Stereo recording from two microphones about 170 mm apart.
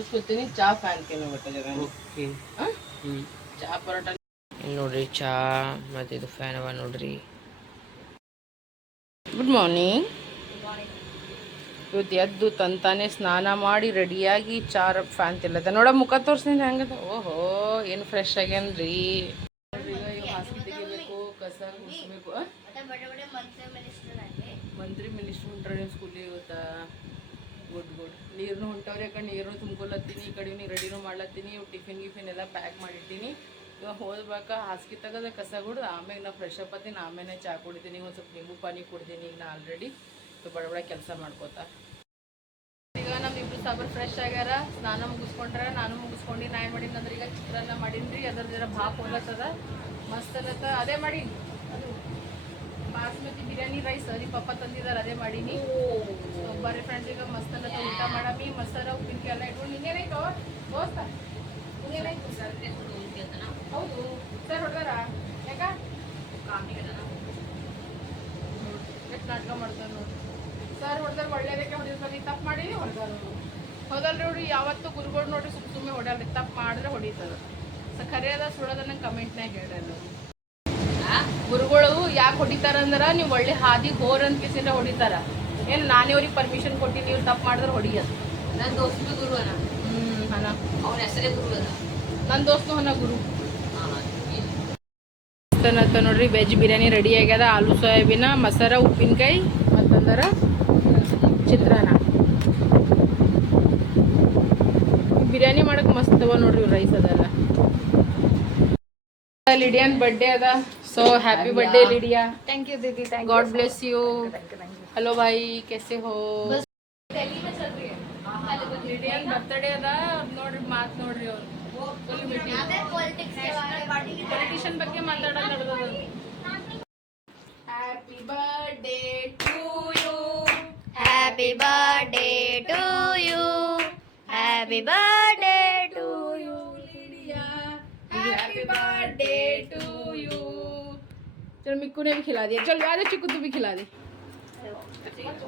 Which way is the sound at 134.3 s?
5° left (ahead or behind).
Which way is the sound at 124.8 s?
15° right (ahead or behind).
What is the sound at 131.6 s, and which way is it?
Music, centre (ahead or behind).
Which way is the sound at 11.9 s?
Centre (ahead or behind).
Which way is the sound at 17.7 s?
Centre (ahead or behind).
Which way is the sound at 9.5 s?
5° right (ahead or behind).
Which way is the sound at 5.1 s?
Centre (ahead or behind).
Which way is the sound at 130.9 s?
5° left (ahead or behind).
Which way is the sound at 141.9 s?
25° right (ahead or behind).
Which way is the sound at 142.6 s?
50° right (ahead or behind).